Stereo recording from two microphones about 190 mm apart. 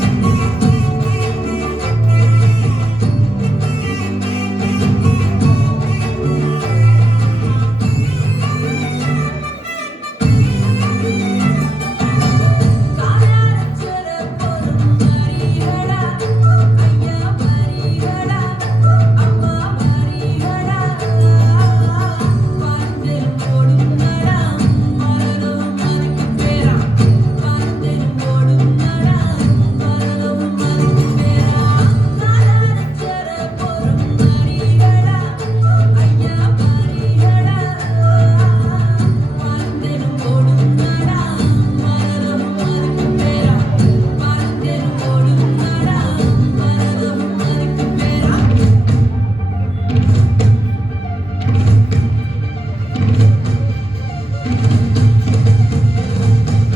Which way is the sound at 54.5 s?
30° left (ahead or behind).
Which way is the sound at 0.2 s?
30° left (ahead or behind).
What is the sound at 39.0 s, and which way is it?
Music, 30° left (ahead or behind).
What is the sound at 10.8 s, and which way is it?
Music, 30° left (ahead or behind).